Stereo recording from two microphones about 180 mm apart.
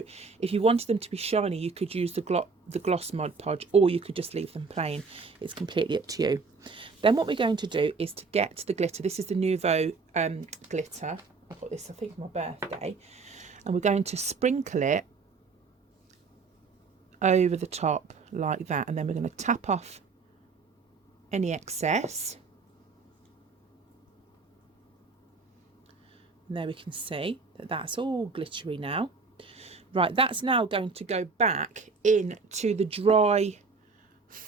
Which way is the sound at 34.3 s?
50° right (ahead or behind).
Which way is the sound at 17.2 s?
40° right (ahead or behind).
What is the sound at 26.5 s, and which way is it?
Speech, 30° right (ahead or behind).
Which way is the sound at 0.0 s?
35° right (ahead or behind).